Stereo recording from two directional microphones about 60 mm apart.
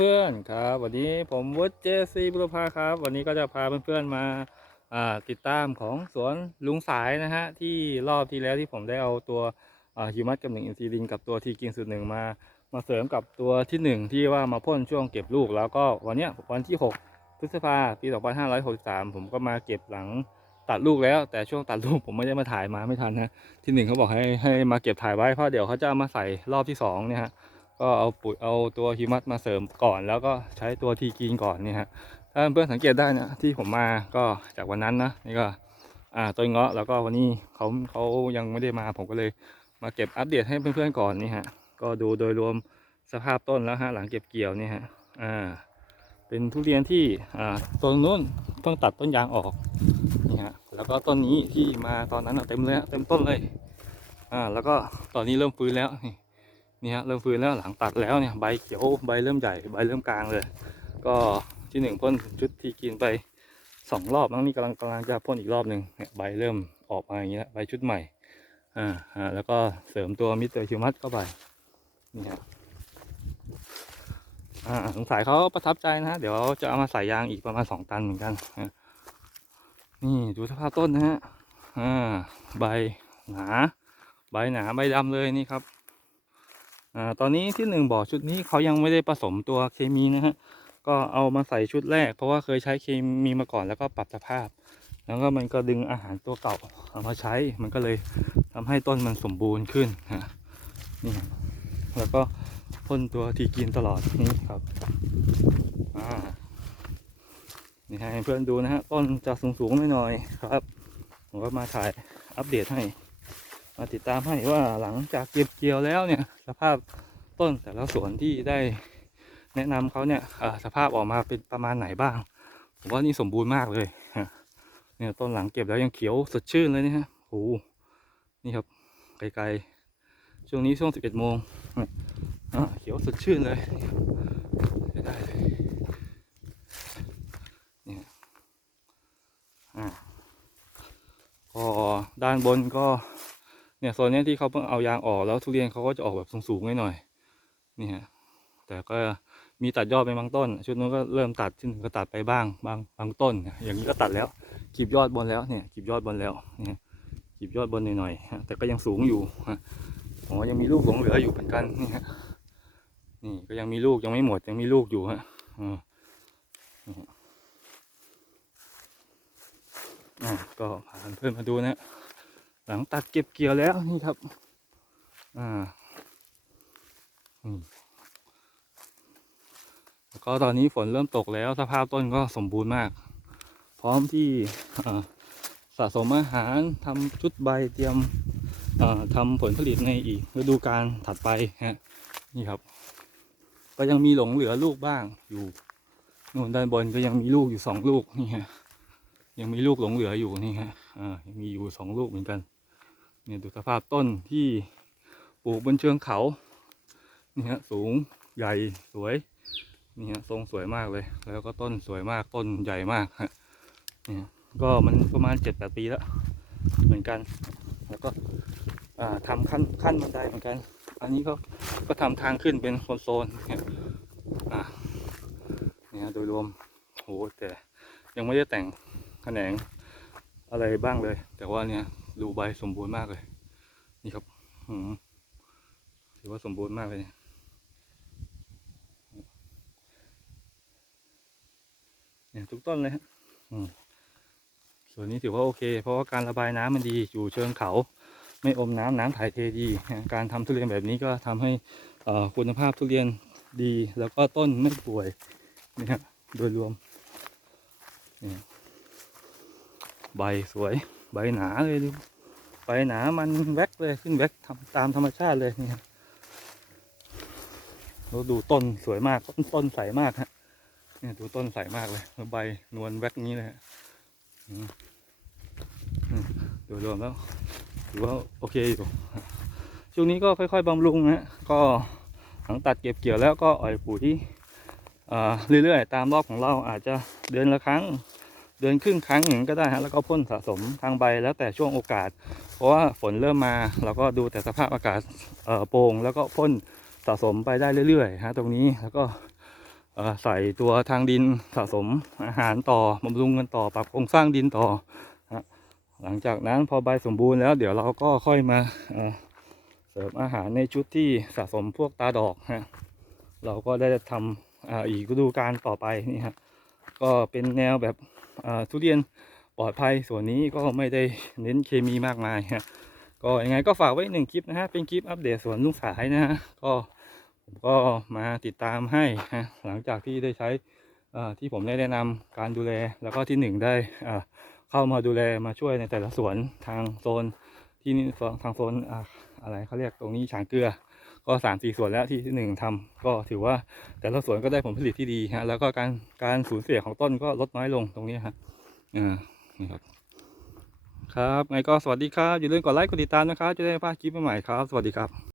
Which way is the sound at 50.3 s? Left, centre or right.
Left.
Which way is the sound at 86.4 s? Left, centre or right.
Left.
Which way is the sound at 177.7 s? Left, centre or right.
Centre.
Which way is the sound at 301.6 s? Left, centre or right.
Left.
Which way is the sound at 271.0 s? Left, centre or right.
Left.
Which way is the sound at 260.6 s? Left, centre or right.
Centre.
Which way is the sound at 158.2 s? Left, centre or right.
Left.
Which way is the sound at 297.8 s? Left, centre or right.
Left.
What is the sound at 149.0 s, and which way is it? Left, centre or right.
Speech, centre.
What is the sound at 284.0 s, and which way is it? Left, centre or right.
Speech, left.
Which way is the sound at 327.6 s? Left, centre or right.
Left.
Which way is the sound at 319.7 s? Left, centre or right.
Left.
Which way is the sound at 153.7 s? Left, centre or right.
Left.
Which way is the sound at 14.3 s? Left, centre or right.
Left.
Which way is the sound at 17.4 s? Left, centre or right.
Left.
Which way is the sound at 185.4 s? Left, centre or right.
Centre.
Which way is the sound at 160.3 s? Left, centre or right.
Left.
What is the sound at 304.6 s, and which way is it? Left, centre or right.
Speech, left.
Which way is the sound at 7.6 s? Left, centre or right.
Left.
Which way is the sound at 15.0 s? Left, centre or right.
Centre.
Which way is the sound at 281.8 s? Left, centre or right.
Left.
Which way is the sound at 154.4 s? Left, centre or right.
Left.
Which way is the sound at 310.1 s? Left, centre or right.
Right.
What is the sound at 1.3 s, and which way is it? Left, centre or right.
Speech, left.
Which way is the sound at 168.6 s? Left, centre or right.
Left.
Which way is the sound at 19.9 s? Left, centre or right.
Left.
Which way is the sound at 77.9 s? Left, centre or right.
Left.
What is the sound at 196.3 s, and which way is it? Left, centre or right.
Speech, right.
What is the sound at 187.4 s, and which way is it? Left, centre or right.
Speech, right.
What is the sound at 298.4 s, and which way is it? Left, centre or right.
Speech, left.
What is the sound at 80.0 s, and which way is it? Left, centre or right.
Speech, left.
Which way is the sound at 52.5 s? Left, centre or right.
Left.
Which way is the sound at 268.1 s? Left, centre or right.
Left.